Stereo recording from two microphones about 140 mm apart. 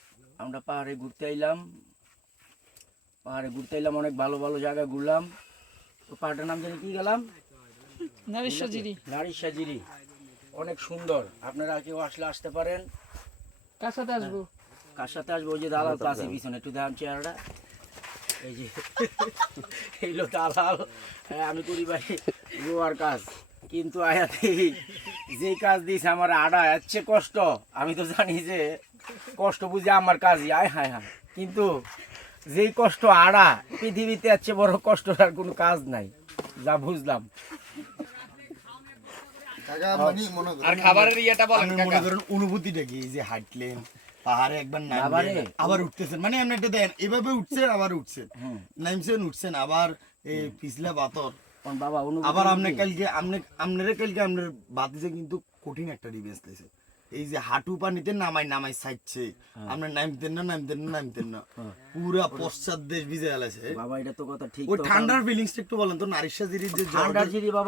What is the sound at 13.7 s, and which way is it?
Speech, 35° right (ahead or behind).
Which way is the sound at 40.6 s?
90° right.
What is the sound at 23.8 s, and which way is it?
Speech, 15° right (ahead or behind).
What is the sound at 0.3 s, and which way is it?
Speech, 15° right (ahead or behind).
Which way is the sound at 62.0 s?
30° right (ahead or behind).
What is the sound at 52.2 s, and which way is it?
Speech, 20° right (ahead or behind).